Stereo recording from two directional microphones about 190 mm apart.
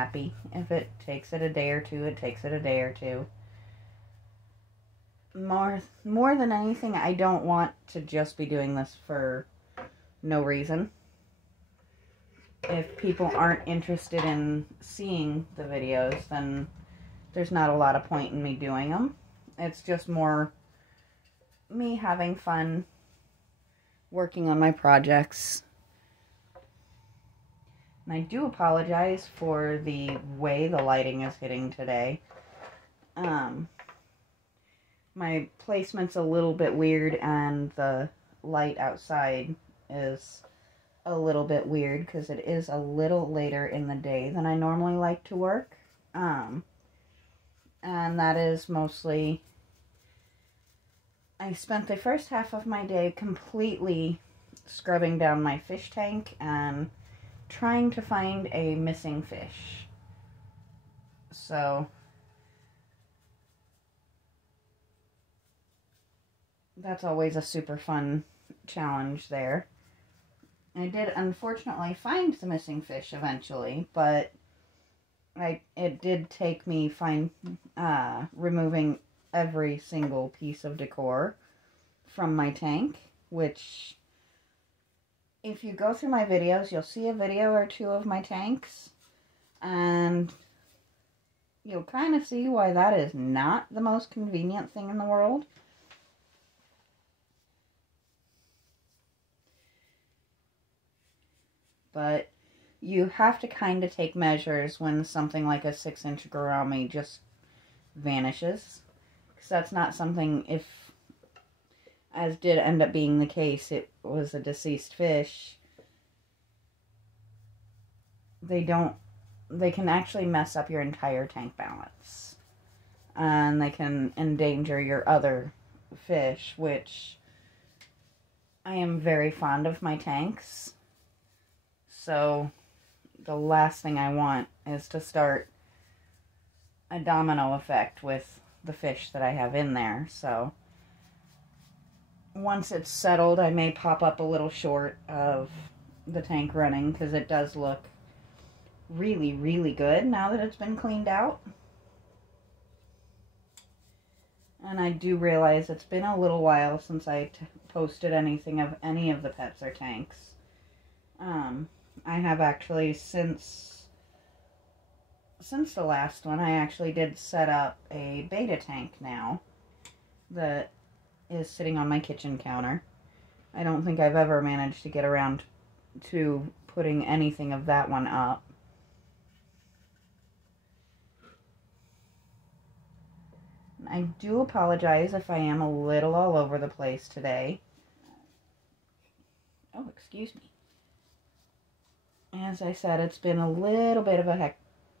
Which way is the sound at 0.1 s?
15° right (ahead or behind).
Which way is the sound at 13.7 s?
10° right (ahead or behind).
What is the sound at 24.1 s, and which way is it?
Speech, 25° right (ahead or behind).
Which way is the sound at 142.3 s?
15° right (ahead or behind).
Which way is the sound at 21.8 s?
15° right (ahead or behind).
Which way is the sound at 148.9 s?
35° right (ahead or behind).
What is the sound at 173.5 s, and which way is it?
Speech, 20° right (ahead or behind).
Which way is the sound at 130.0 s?
15° right (ahead or behind).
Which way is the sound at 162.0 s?
30° right (ahead or behind).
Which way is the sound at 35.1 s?
10° right (ahead or behind).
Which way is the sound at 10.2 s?
20° right (ahead or behind).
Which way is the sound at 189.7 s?
25° right (ahead or behind).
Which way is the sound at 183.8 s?
20° right (ahead or behind).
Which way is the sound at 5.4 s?
20° right (ahead or behind).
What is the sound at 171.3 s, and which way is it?
Speech, 20° right (ahead or behind).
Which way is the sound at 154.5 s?
20° right (ahead or behind).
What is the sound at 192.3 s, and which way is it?
Speech, 30° right (ahead or behind).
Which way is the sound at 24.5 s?
50° right (ahead or behind).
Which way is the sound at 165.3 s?
25° right (ahead or behind).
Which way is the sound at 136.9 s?
10° right (ahead or behind).